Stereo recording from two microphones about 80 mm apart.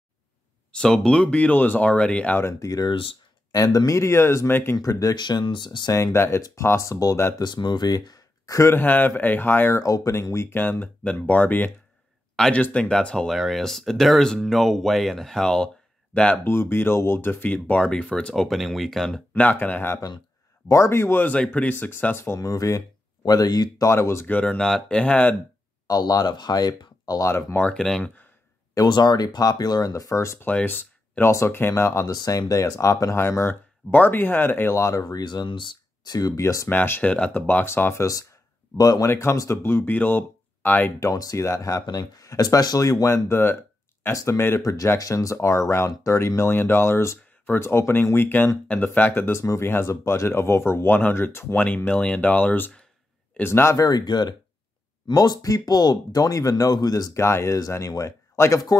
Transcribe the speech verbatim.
So Blue Beetle is already out in theaters, and the media is making predictions saying that it's possible that this movie could have a higher opening weekend than Barbie. I just think that's hilarious. There is no way in hell that Blue Beetle will defeat Barbie for its opening weekend. Not gonna happen. Barbie was a pretty successful movie. Whether you thought it was good or not, it had a lot of hype, a lot of marketing. It was already popular in the first place. It also came out on the same day as Oppenheimer. Barbie had a lot of reasons to be a smash hit at the box office. But when it comes to Blue Beetle, I don't see that happening. Especially when the estimated projections are around thirty million dollars for its opening weekend. And the fact that this movie has a budget of over one hundred twenty million dollars is not very good. Most people don't even know who this guy is anyway. Like, of course,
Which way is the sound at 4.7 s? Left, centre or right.
Left.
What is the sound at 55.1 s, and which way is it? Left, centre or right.
Speech, left.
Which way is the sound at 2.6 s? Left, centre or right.
Left.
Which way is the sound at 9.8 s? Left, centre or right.
Left.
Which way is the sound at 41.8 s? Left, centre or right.
Left.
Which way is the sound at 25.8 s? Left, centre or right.
Left.